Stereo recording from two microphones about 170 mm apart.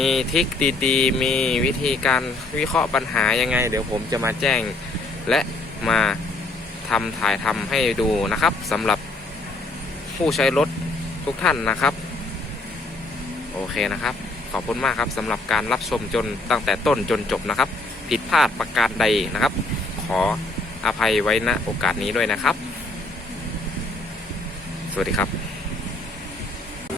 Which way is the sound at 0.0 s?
Centre (ahead or behind).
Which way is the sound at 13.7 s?
Centre (ahead or behind).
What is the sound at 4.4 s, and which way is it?
Speech, 5° left (ahead or behind).